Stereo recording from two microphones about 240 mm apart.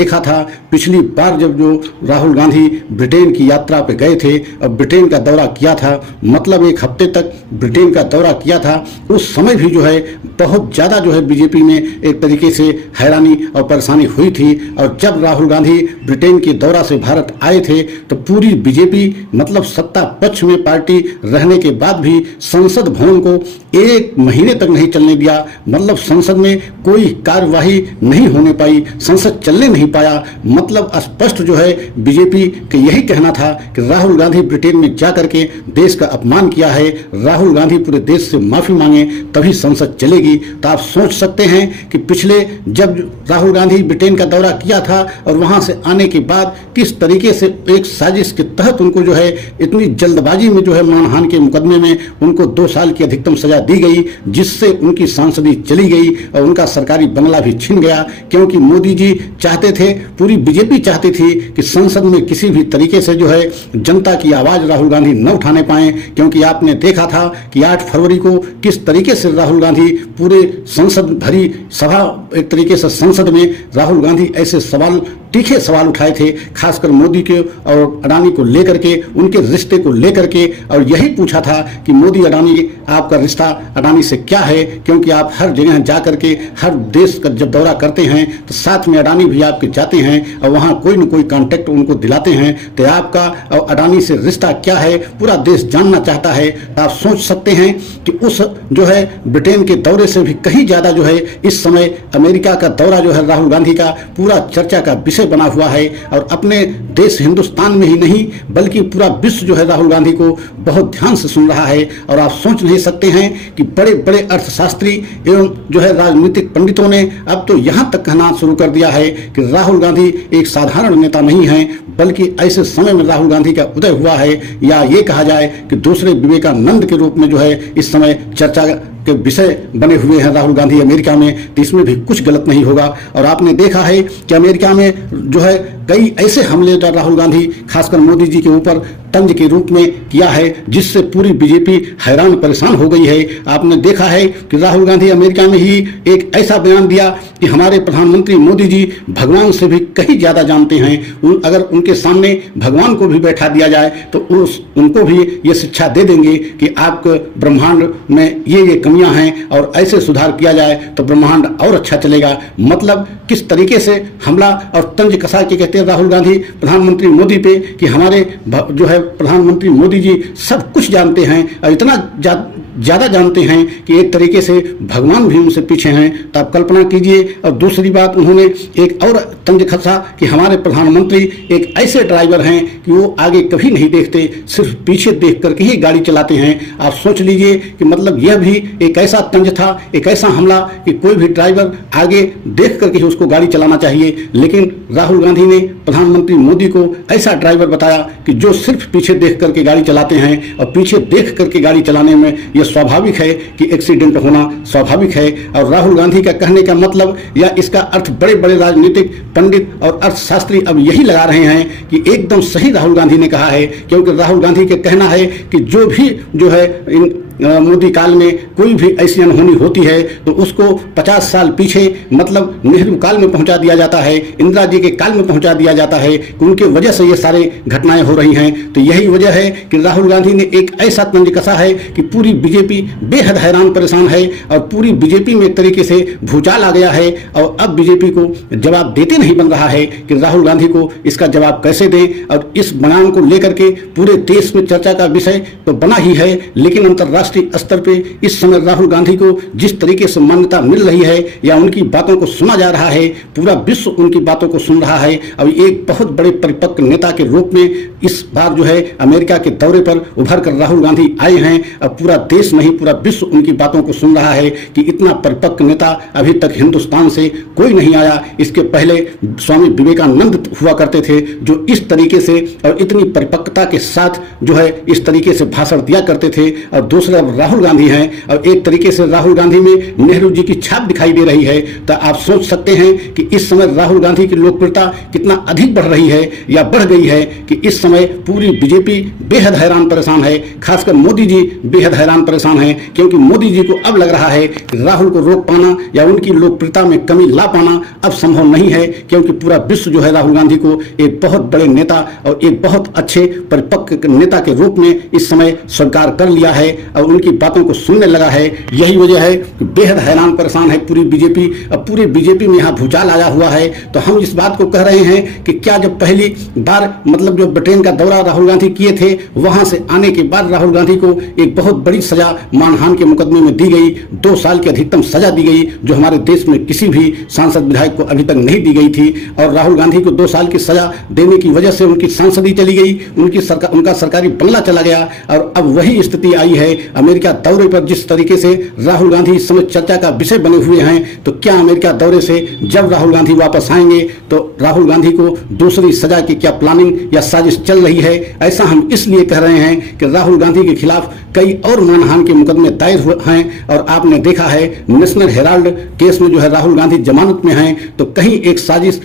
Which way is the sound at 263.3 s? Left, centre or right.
Left.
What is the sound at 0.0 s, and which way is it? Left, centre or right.
Speech, left.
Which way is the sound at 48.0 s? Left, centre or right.
Left.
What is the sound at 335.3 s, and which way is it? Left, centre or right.
A man's voice, left.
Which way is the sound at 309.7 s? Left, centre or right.
Left.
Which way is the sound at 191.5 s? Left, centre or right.
Left.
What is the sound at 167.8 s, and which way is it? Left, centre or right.
A man's voice, left.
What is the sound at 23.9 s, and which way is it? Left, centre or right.
A man's voice, left.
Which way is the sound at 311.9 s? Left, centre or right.
Left.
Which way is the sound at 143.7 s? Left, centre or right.
Left.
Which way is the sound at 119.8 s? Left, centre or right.
Left.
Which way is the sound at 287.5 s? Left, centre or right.
Left.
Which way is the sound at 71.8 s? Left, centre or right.
Left.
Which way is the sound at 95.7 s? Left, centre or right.
Left.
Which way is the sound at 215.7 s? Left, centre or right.
Left.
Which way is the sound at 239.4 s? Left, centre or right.
Left.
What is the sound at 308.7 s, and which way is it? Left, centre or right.
A man's voice, left.